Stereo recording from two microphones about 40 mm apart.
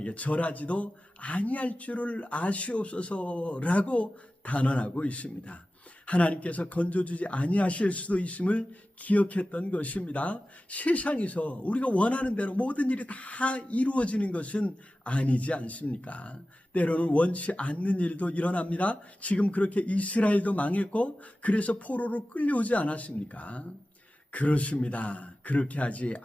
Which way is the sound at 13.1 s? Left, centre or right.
Left.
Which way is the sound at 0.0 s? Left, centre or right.
Left.